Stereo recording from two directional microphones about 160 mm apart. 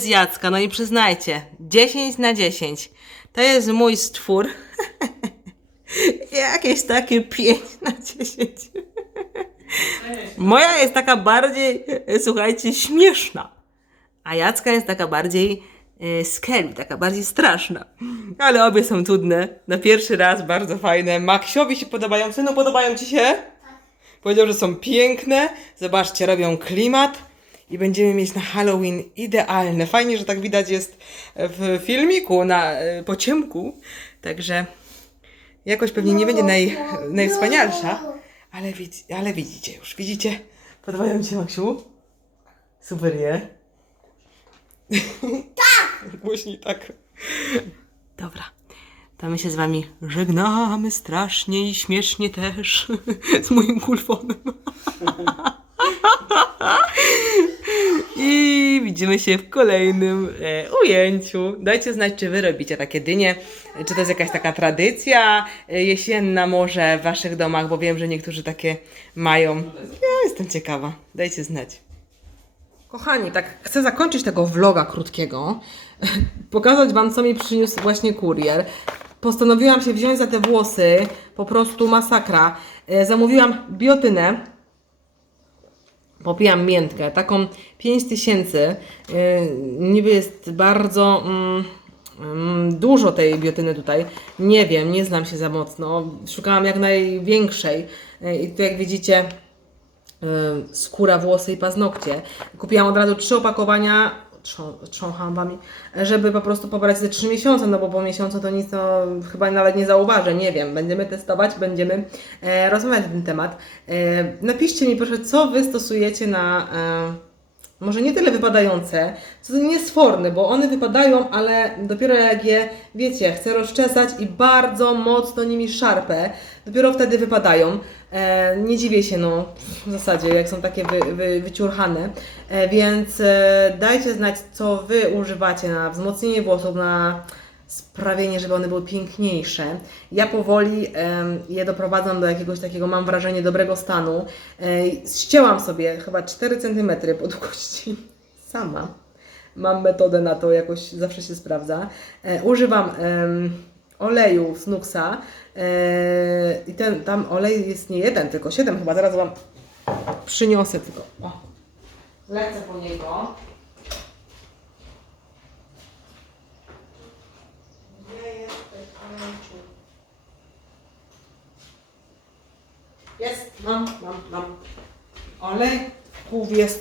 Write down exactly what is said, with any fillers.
z Jacka, no i przyznajcie, dziesięć na dziesięć. To jest mój stwór. Jakieś takie pięć na dziesięć. Moja jest taka bardziej, słuchajcie, śmieszna. A Jacka jest taka bardziej e, scary, taka bardziej straszna. Ale obie są cudne. Na pierwszy raz bardzo fajne. Maksiowi się podobają. Synu, podobają ci się? Tak. Powiedział, że są piękne. Zobaczcie, robią klimat. I będziemy mieć na Halloween idealne. Fajnie, że tak widać jest w filmiku na, po ciemku. Także jakoś pewnie nie będzie naj, najwspanialsza. Ale, ale widzicie już, widzicie? Podobają ci się, Maksiu? Super, nie? Tak! Głośniej tak. Dobra. To my się z wami żegnamy strasznie i śmiesznie też. Z moim kulfonem. I widzimy się w kolejnym e, ujęciu. Dajcie znać, czy wy robicie takie dynie, czy to jest jakaś taka tradycja e, jesienna może w waszych domach, bo wiem, że niektórzy takie mają. Ja jestem ciekawa. Dajcie znać. Kochani, tak chcę zakończyć tego vloga krótkiego, pokazać wam, co mi przyniósł właśnie kurier. Postanowiłam się wziąć za te włosy, po prostu masakra. E, zamówiłam biotynę. Popijam miętkę, taką pięć tysięcy, yy, niby jest bardzo yy, dużo tej biotyny tutaj, nie wiem, nie znam się za mocno, szukałam jak największej yy, i tu jak widzicie yy, skóra, włosy i paznokcie. Kupiłam od razu trzy opakowania, trzącham wami, żeby po prostu pobrać te trzy miesiące, no bo po miesiącu to nic, no, chyba nawet nie zauważę, nie wiem, będziemy testować, będziemy e, rozmawiać na ten temat. E, napiszcie mi proszę, co wy stosujecie na, e, może nie tyle wypadające, co to nie jest forny, bo one wypadają, ale dopiero jak je, wiecie, chcę rozczesać i bardzo mocno nimi szarpę, dopiero wtedy wypadają. E, nie dziwię się, no, w zasadzie, jak są takie wy, wy, wyciurchane, e, więc e, dajcie znać, co wy używacie na wzmocnienie włosów, na sprawienie, żeby one były piękniejsze. Ja powoli e, je doprowadzam do jakiegoś takiego, mam wrażenie, dobrego stanu. E, ścięłam sobie chyba cztery centymetry po długości sama. Mam metodę na to, jakoś zawsze się sprawdza. E, używam e, oleju z Nuxa. Yy, I ten tam olej jest nie jeden, tylko siedem chyba. Zaraz wam przyniosę tylko. O, lecę po niego. Gdzie jesteś, olejciu? Jest, mam, mam, mam. Olej, pół jest.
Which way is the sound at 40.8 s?
10° left (ahead or behind).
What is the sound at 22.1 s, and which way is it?
Speech, 5° left (ahead or behind).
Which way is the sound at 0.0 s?
Centre (ahead or behind).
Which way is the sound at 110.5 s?
25° right (ahead or behind).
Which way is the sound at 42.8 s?
10° left (ahead or behind).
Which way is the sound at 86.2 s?
45° right (ahead or behind).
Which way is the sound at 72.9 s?
20° right (ahead or behind).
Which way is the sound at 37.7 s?
5° left (ahead or behind).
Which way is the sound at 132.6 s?
25° right (ahead or behind).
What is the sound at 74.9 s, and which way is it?
Speech, 30° right (ahead or behind).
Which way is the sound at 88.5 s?
45° right (ahead or behind).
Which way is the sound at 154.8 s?
25° right (ahead or behind).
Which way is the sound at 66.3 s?
10° right (ahead or behind).